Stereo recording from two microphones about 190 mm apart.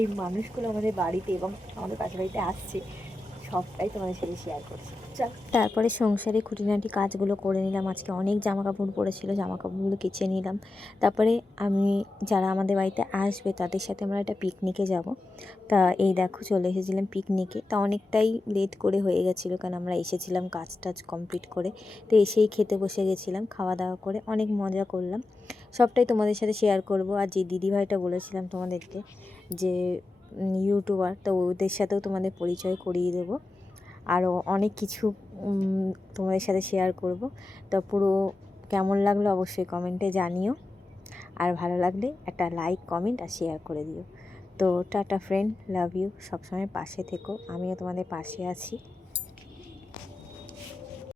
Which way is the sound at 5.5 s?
5° right (ahead or behind).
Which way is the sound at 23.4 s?
15° right (ahead or behind).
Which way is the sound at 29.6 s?
Centre (ahead or behind).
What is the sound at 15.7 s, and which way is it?
Speech, 10° right (ahead or behind).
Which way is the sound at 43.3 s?
15° right (ahead or behind).